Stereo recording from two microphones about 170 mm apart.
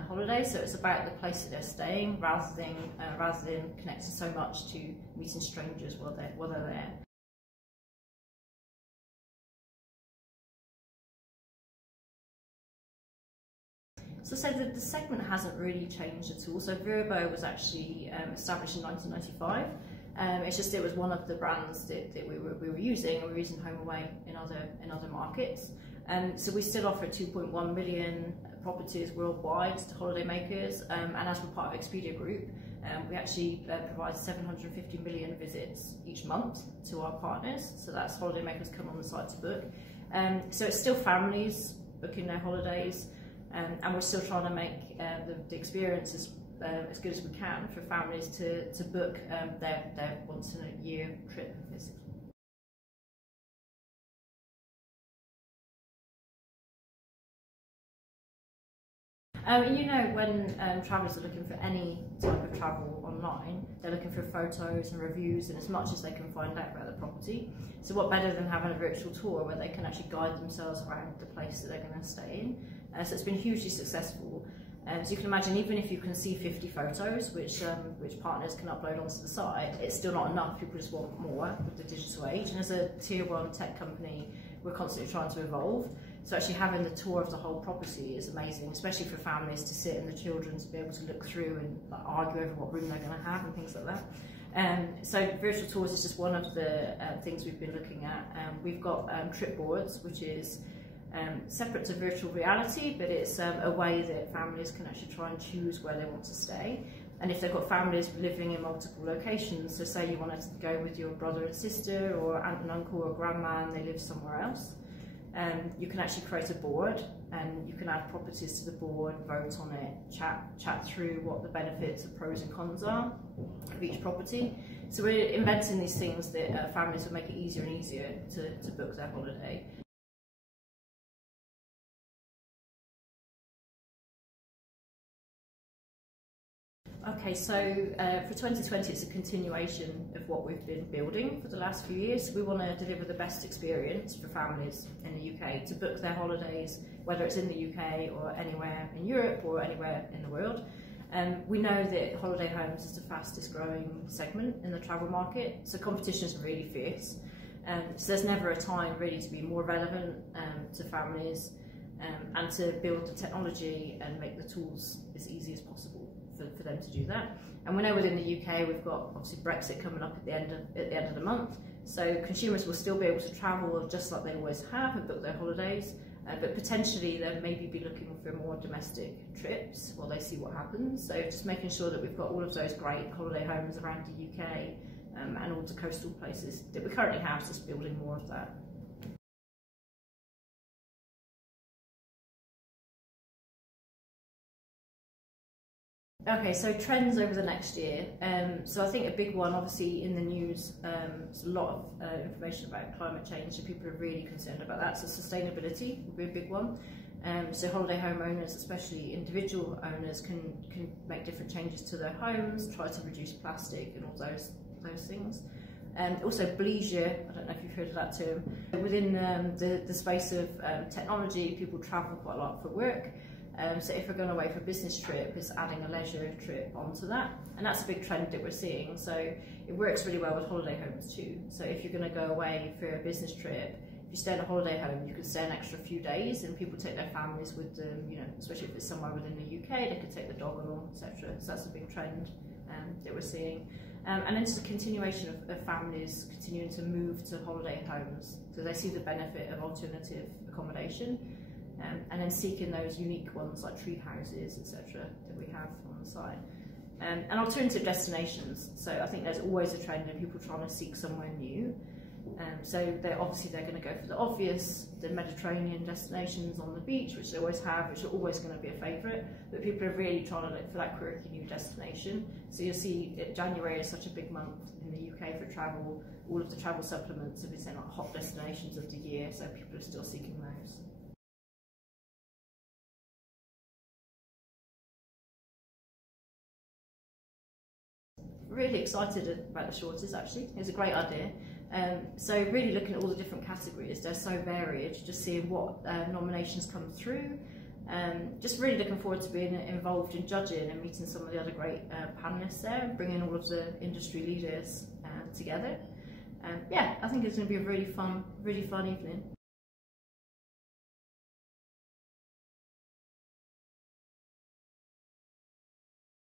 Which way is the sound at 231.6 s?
10° left (ahead or behind).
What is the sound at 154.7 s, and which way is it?
A woman's voice, 15° left (ahead or behind).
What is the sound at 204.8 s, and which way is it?
Speech, 15° left (ahead or behind).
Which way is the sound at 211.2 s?
15° left (ahead or behind).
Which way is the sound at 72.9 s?
15° left (ahead or behind).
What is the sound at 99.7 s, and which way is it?
Speech, 15° left (ahead or behind).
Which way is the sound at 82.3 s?
15° left (ahead or behind).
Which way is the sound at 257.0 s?
15° left (ahead or behind).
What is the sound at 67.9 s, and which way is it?
A woman's voice, 15° left (ahead or behind).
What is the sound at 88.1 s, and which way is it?
A woman's voice, 15° left (ahead or behind).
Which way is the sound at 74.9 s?
10° left (ahead or behind).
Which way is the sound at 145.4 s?
15° left (ahead or behind).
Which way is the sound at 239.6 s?
15° left (ahead or behind).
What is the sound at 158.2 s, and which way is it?
Speech, 15° left (ahead or behind).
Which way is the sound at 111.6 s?
15° left (ahead or behind).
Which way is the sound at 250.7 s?
15° left (ahead or behind).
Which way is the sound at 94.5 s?
15° left (ahead or behind).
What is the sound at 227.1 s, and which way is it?
Speech, 15° left (ahead or behind).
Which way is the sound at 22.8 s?
10° left (ahead or behind).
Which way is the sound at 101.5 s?
15° left (ahead or behind).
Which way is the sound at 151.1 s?
15° left (ahead or behind).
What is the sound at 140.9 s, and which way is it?
A woman's voice, 15° left (ahead or behind).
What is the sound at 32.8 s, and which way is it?
Speech, 15° left (ahead or behind).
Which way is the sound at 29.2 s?
10° left (ahead or behind).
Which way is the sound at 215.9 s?
15° left (ahead or behind).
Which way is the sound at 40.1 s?
15° left (ahead or behind).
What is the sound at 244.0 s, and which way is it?
Speech, 15° left (ahead or behind).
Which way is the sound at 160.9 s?
15° left (ahead or behind).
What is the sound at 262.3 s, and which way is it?
A woman's voice, 15° left (ahead or behind).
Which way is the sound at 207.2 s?
15° left (ahead or behind).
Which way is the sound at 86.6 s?
15° left (ahead or behind).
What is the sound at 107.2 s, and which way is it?
Speech, 15° left (ahead or behind).